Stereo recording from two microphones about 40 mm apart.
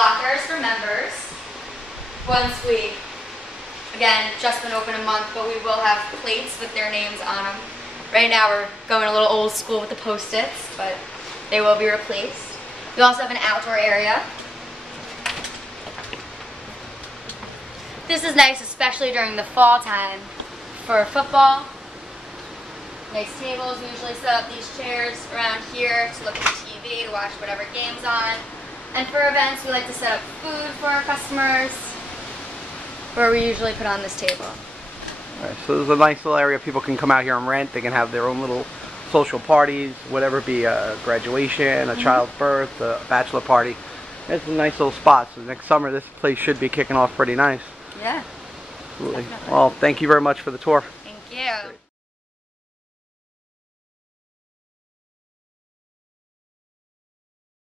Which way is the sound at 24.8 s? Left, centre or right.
Centre.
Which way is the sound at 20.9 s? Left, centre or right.
Right.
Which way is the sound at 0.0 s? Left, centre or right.
Centre.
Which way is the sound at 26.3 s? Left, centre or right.
Centre.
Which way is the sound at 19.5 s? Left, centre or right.
Right.